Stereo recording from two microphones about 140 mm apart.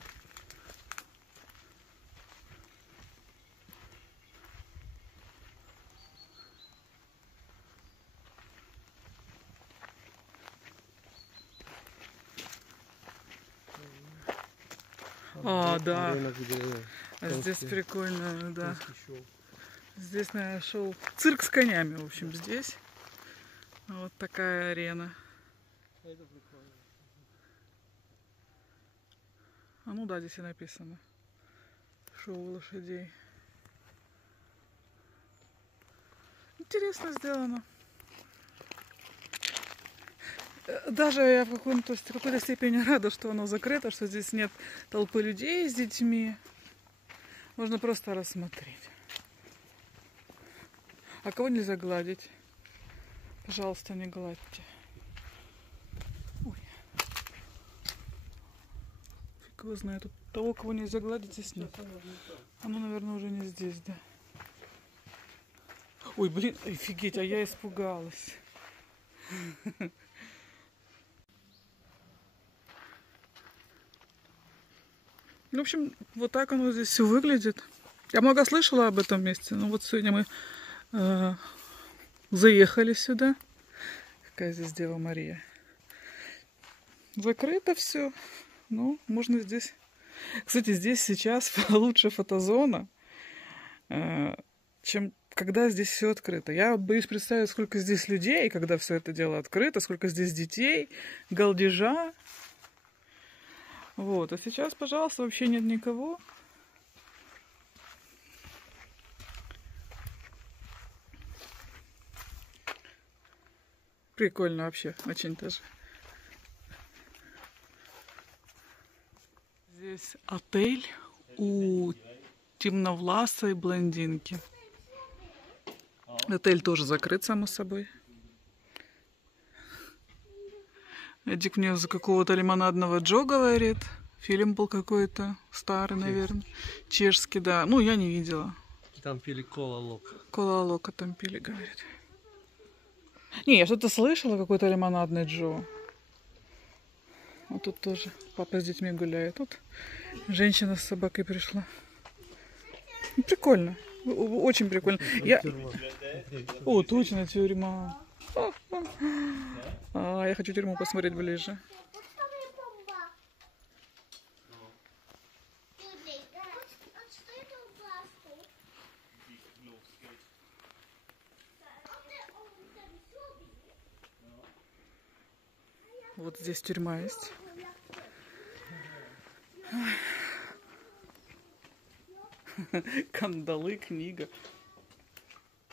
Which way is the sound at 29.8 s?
10° right (ahead or behind).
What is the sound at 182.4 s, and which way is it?
Speech, 15° right (ahead or behind).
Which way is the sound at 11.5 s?
Centre (ahead or behind).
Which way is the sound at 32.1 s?
10° right (ahead or behind).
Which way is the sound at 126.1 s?
20° right (ahead or behind).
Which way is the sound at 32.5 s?
25° right (ahead or behind).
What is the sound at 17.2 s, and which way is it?
Speech, 10° right (ahead or behind).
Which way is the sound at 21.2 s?
20° right (ahead or behind).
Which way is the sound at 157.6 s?
30° right (ahead or behind).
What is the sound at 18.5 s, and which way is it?
Speech, 20° right (ahead or behind).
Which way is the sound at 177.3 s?
5° right (ahead or behind).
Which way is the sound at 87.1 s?
30° right (ahead or behind).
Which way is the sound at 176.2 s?
15° right (ahead or behind).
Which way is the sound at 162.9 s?
55° right (ahead or behind).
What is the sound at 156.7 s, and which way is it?
Speech, 45° right (ahead or behind).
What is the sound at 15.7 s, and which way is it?
Speech, 10° right (ahead or behind).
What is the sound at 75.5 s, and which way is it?
Speech, 10° right (ahead or behind).